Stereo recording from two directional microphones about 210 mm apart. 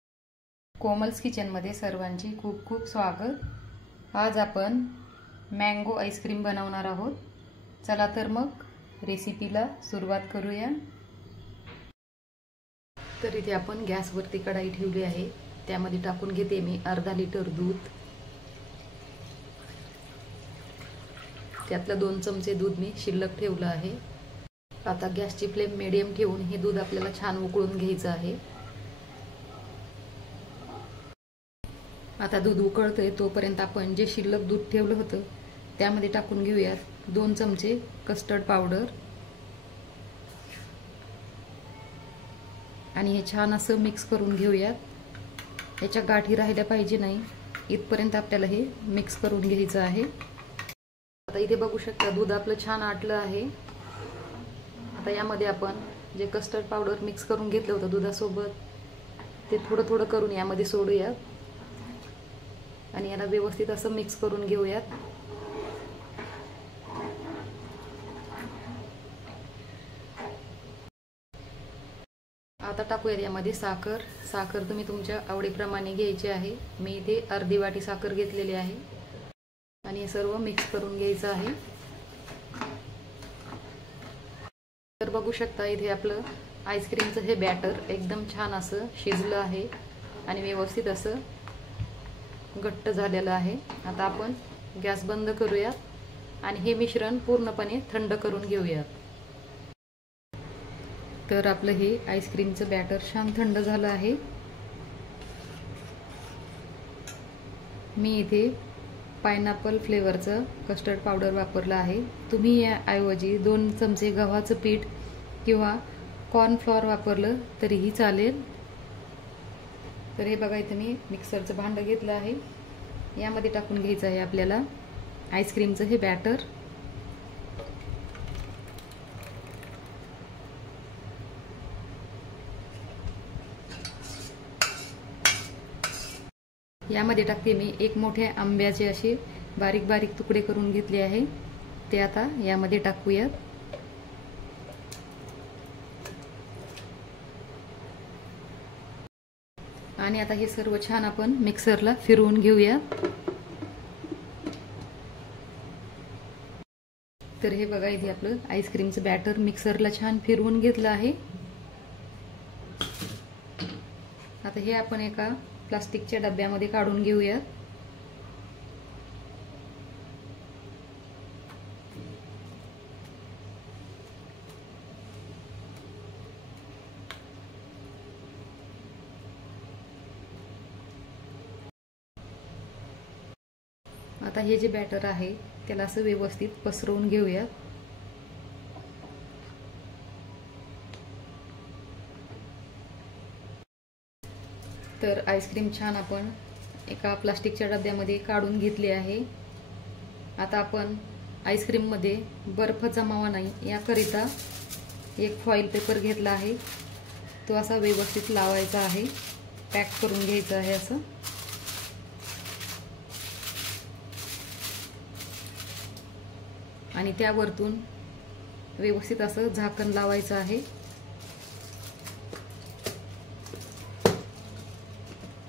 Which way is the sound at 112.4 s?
45° left (ahead or behind).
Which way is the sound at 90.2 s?
5° right (ahead or behind).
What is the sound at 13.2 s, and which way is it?
A woman's voice, centre (ahead or behind).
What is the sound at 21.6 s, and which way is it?
A woman's voice, centre (ahead or behind).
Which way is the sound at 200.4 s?
50° left (ahead or behind).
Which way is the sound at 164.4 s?
50° left (ahead or behind).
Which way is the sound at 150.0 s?
50° left (ahead or behind).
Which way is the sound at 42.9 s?
55° left (ahead or behind).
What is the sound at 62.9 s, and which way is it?
Speech, 10° right (ahead or behind).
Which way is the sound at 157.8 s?
45° left (ahead or behind).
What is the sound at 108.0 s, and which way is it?
A woman's voice, 50° left (ahead or behind).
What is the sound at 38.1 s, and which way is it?
A woman's voice, 55° left (ahead or behind).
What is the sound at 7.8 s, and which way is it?
A woman's voice, 15° left (ahead or behind).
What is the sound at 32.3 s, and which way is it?
A woman's voice, 55° left (ahead or behind).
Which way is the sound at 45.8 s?
55° left (ahead or behind).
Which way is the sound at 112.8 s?
45° left (ahead or behind).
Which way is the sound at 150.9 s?
45° left (ahead or behind).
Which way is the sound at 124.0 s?
50° left (ahead or behind).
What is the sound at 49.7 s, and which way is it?
A woman's voice, 55° left (ahead or behind).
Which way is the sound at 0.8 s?
10° left (ahead or behind).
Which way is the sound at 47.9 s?
55° left (ahead or behind).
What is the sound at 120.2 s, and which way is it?
A woman's voice, 45° left (ahead or behind).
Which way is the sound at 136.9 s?
55° left (ahead or behind).